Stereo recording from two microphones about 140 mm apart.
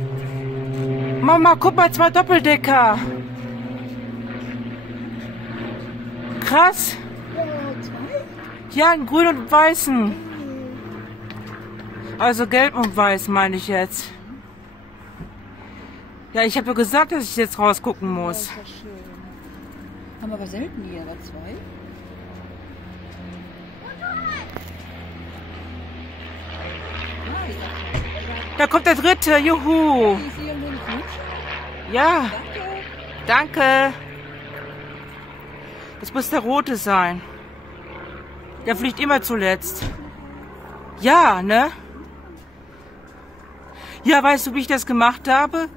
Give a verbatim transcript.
Mama, guck mal, zwei Doppeldecker. Krass. Ja, in grün und weißen. Also gelb und weiß meine ich jetzt. Ja, ich habe ja gesagt, dass ich jetzt rausgucken muss. Ja, ist ja schön. Haben wir aber selten hier, aber zwei. Da kommt der dritte, juhu. Ja, danke. Das muss der rote sein. Der fliegt immer zuletzt. Ja, ne? Ja, weißt du, wie ich das gemacht habe?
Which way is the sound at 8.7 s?
30° left (ahead or behind).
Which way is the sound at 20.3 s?
70° left (ahead or behind).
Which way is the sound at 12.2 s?
30° left (ahead or behind).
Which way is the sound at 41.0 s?
Centre (ahead or behind).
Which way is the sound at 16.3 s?
30° left (ahead or behind).